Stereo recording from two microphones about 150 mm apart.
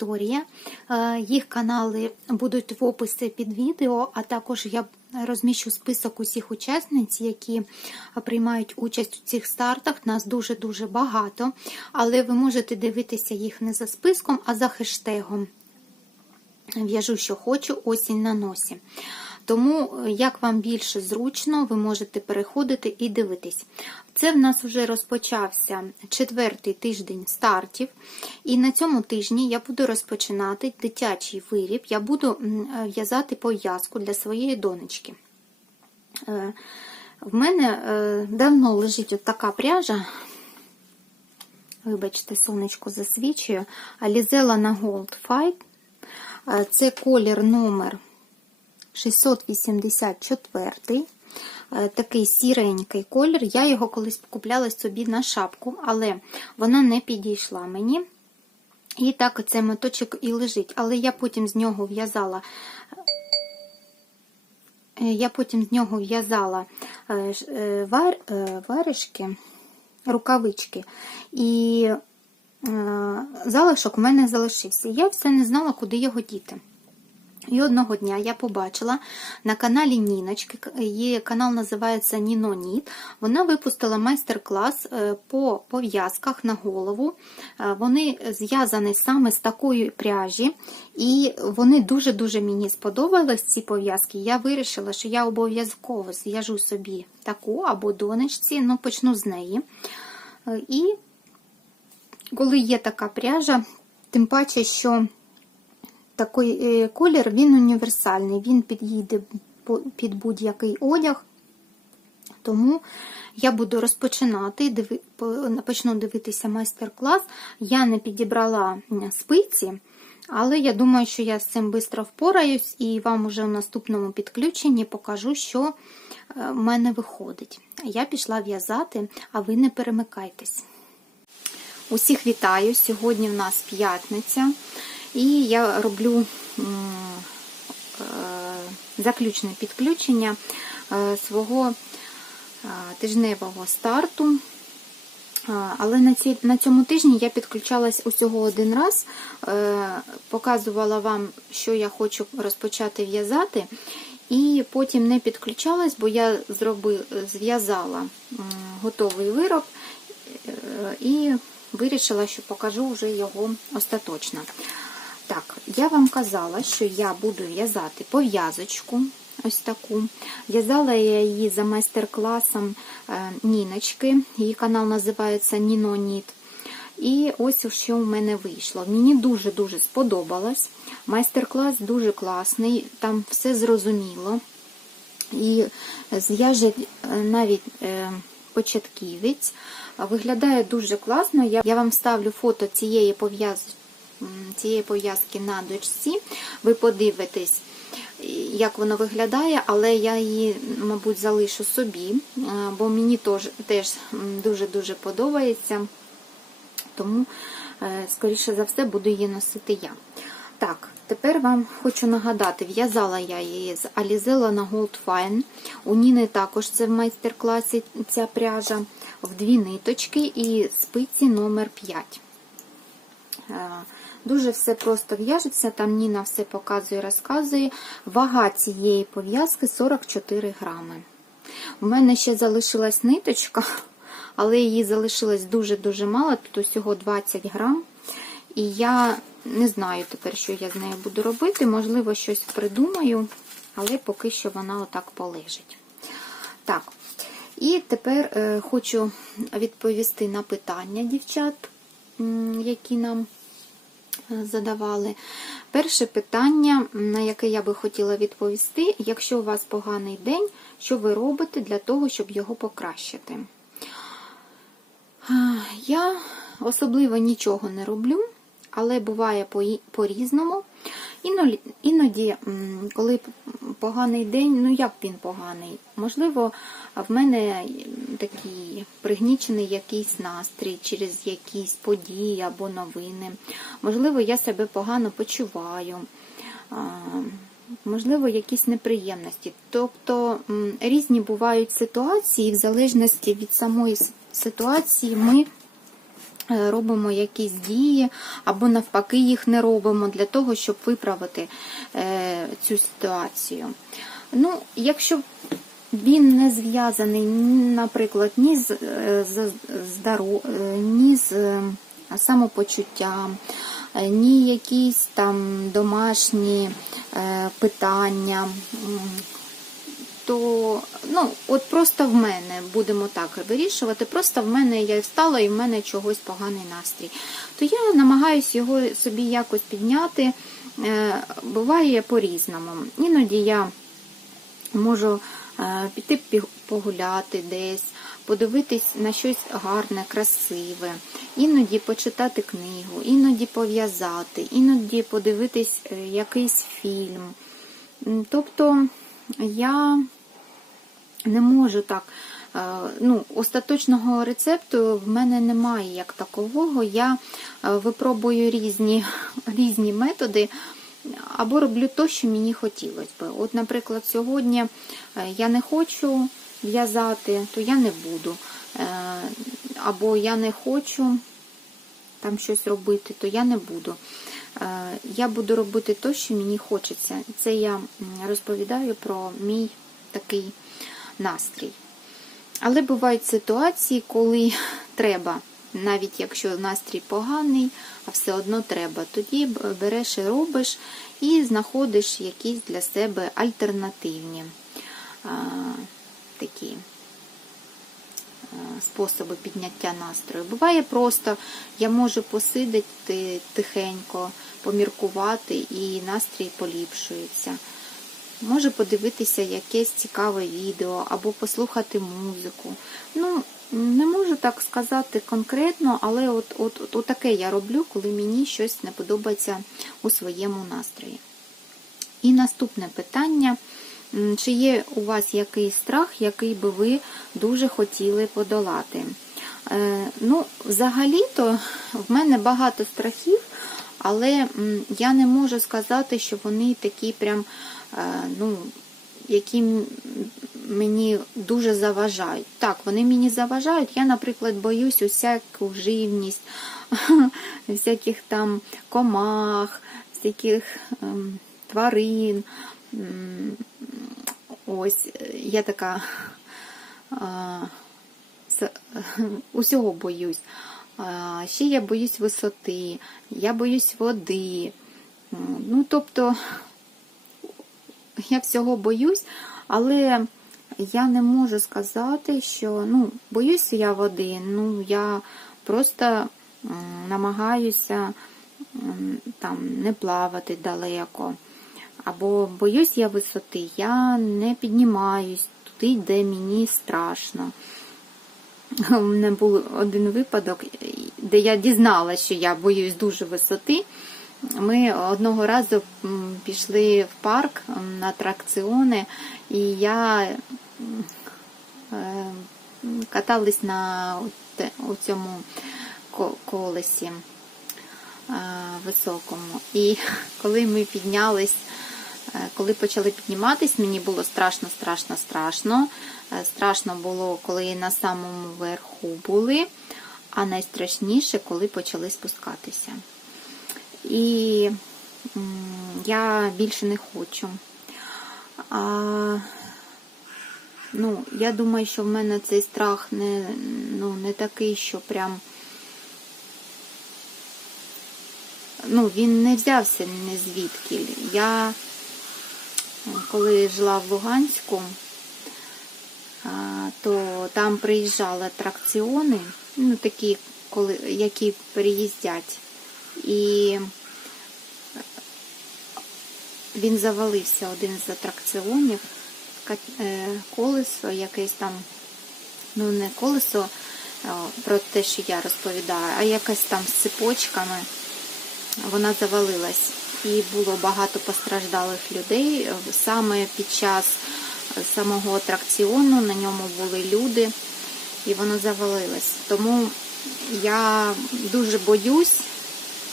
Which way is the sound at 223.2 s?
15° right (ahead or behind).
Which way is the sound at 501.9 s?
5° right (ahead or behind).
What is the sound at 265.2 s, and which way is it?
Speech, centre (ahead or behind).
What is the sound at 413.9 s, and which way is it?
A woman's voice, 10° right (ahead or behind).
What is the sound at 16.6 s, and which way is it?
Speech, centre (ahead or behind).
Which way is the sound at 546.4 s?
5° right (ahead or behind).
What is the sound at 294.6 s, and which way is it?
Speech, 25° left (ahead or behind).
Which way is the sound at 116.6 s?
5° left (ahead or behind).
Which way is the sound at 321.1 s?
Centre (ahead or behind).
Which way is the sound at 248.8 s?
Centre (ahead or behind).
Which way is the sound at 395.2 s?
10° right (ahead or behind).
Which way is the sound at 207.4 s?
10° right (ahead or behind).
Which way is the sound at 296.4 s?
Centre (ahead or behind).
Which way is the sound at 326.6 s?
Centre (ahead or behind).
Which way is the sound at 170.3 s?
10° left (ahead or behind).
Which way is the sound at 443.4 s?
5° right (ahead or behind).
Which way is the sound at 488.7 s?
10° right (ahead or behind).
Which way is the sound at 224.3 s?
20° right (ahead or behind).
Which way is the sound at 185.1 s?
20° left (ahead or behind).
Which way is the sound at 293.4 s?
25° right (ahead or behind).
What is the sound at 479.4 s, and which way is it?
Speech, 10° right (ahead or behind).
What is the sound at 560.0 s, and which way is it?
Speech, centre (ahead or behind).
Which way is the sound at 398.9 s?
5° right (ahead or behind).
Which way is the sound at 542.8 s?
5° right (ahead or behind).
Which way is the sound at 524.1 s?
15° right (ahead or behind).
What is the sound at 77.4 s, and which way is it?
Speech, 15° right (ahead or behind).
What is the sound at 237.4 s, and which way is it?
Speech, 15° right (ahead or behind).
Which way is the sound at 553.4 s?
5° right (ahead or behind).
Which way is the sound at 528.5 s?
15° right (ahead or behind).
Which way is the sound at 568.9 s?
Centre (ahead or behind).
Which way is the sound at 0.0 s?
Centre (ahead or behind).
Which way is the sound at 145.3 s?
15° right (ahead or behind).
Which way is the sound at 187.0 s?
10° left (ahead or behind).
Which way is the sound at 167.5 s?
10° right (ahead or behind).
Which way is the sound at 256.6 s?
5° left (ahead or behind).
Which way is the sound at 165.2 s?
20° right (ahead or behind).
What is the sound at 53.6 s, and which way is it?
Speech, 15° left (ahead or behind).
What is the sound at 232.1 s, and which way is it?
Speech, 35° left (ahead or behind).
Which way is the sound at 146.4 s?
Centre (ahead or behind).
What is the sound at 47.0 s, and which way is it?
A woman's voice, 40° left (ahead or behind).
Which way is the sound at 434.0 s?
Centre (ahead or behind).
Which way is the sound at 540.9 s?
5° right (ahead or behind).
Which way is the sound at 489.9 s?
10° right (ahead or behind).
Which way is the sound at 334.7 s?
15° right (ahead or behind).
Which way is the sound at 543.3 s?
5° right (ahead or behind).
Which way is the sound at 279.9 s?
5° right (ahead or behind).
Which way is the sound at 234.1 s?
5° right (ahead or behind).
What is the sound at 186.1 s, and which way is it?
Speech, 40° left (ahead or behind).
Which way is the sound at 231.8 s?
25° left (ahead or behind).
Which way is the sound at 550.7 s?
5° right (ahead or behind).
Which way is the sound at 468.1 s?
Centre (ahead or behind).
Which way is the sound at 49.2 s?
20° left (ahead or behind).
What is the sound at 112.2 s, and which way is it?
Speech, 25° left (ahead or behind).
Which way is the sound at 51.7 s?
45° left (ahead or behind).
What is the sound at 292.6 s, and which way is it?
Speech, 65° right (ahead or behind).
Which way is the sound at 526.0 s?
10° right (ahead or behind).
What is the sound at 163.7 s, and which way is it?
Speech, centre (ahead or behind).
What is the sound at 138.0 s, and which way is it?
Speech, 5° right (ahead or behind).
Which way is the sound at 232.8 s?
10° left (ahead or behind).